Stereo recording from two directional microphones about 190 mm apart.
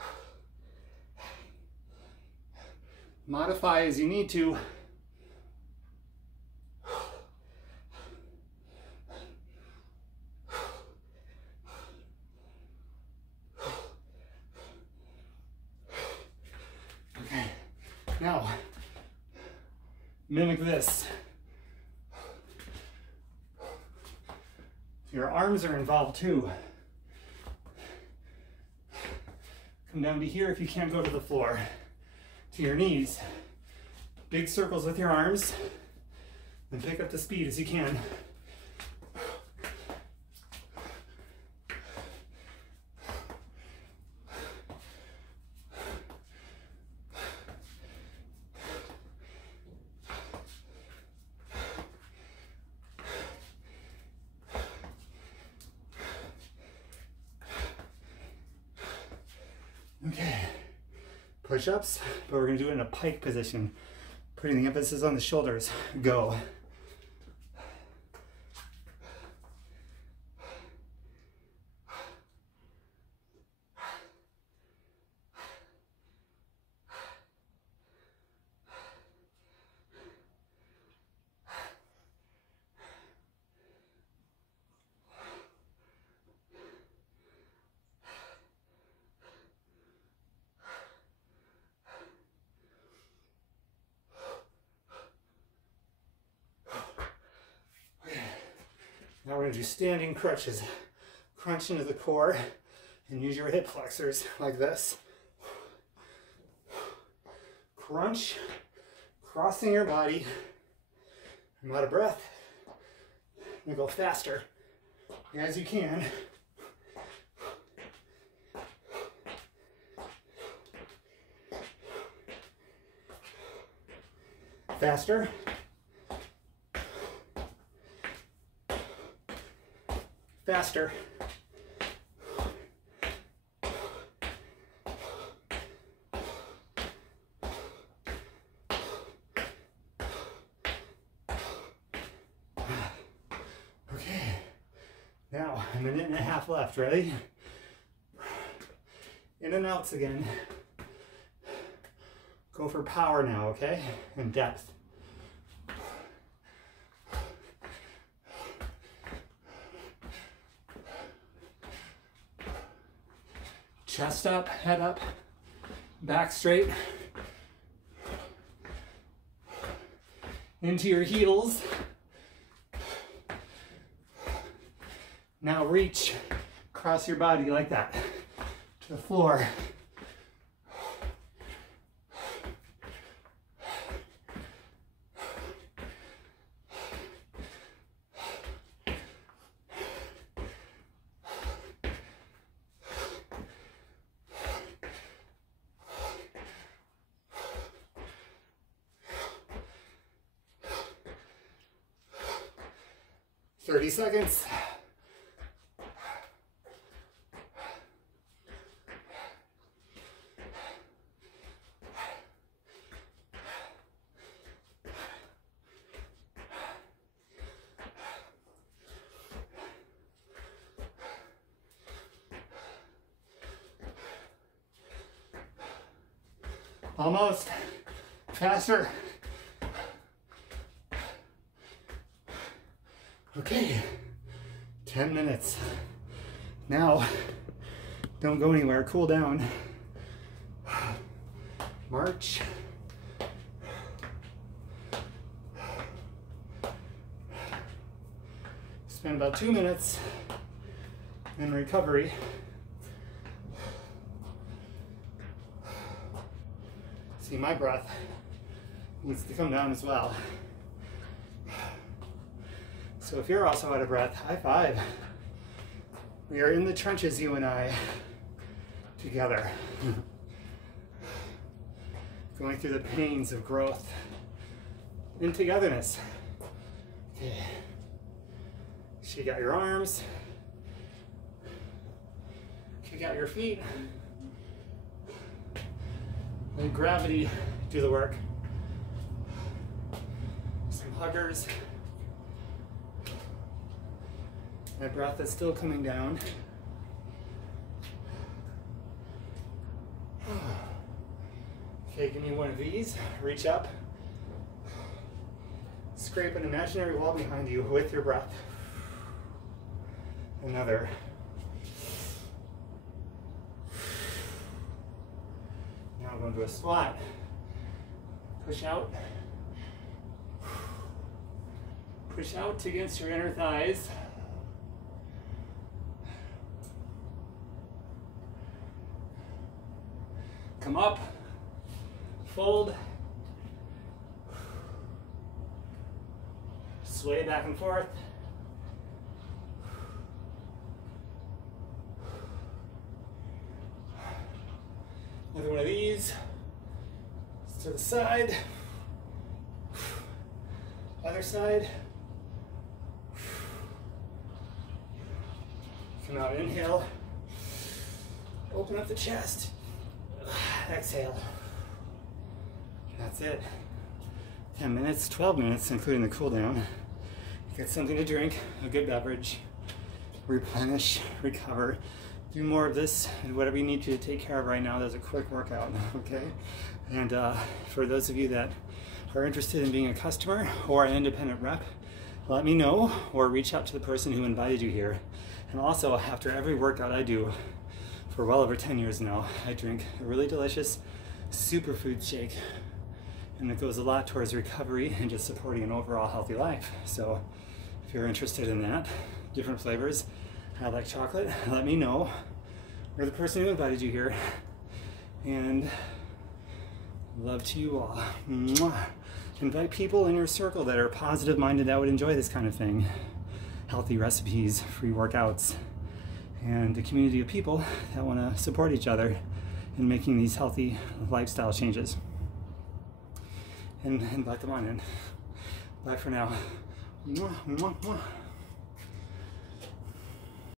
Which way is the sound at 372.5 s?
20° right (ahead or behind).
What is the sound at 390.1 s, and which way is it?
Speech, 20° right (ahead or behind).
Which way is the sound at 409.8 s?
20° right (ahead or behind).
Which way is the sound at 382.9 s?
25° right (ahead or behind).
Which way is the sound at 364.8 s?
20° right (ahead or behind).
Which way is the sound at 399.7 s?
20° right (ahead or behind).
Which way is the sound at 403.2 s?
25° right (ahead or behind).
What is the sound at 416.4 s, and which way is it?
Speech, 20° right (ahead or behind).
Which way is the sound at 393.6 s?
20° right (ahead or behind).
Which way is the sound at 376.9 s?
25° right (ahead or behind).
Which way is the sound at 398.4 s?
25° right (ahead or behind).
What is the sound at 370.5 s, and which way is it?
Speech, 20° right (ahead or behind).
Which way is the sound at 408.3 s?
20° right (ahead or behind).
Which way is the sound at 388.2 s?
20° right (ahead or behind).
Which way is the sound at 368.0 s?
20° right (ahead or behind).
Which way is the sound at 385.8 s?
20° right (ahead or behind).